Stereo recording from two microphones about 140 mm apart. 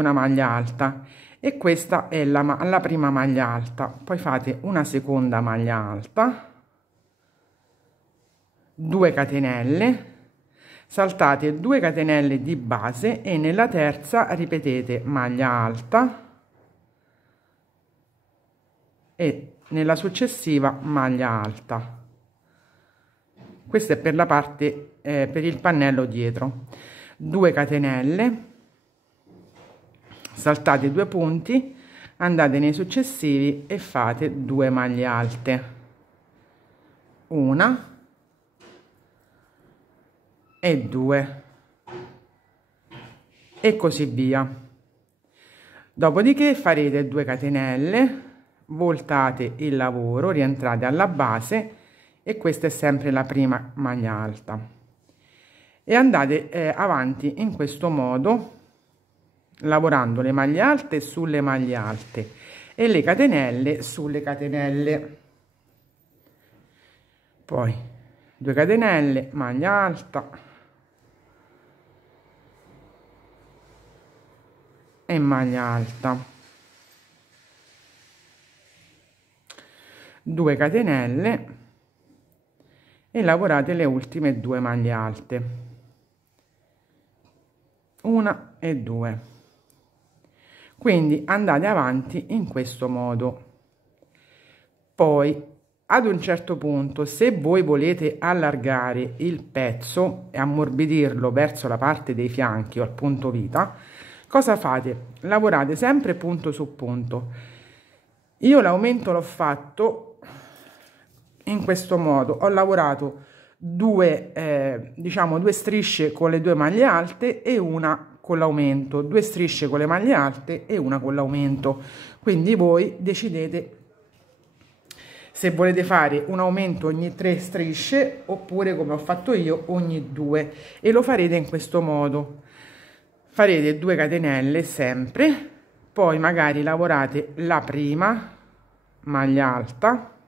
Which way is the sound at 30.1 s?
10° right (ahead or behind).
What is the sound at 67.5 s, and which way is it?
Speech, 15° right (ahead or behind).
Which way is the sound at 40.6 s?
15° right (ahead or behind).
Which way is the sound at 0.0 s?
10° right (ahead or behind).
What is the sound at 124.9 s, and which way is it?
Speech, 10° right (ahead or behind).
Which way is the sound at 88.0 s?
15° right (ahead or behind).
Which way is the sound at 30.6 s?
10° right (ahead or behind).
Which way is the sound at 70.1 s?
15° right (ahead or behind).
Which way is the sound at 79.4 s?
10° right (ahead or behind).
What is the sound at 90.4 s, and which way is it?
A woman's voice, 15° right (ahead or behind).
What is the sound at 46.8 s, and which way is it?
Speech, 15° right (ahead or behind).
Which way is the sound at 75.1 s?
10° right (ahead or behind).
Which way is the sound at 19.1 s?
10° right (ahead or behind).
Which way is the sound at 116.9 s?
10° right (ahead or behind).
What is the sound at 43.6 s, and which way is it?
Speech, 15° right (ahead or behind).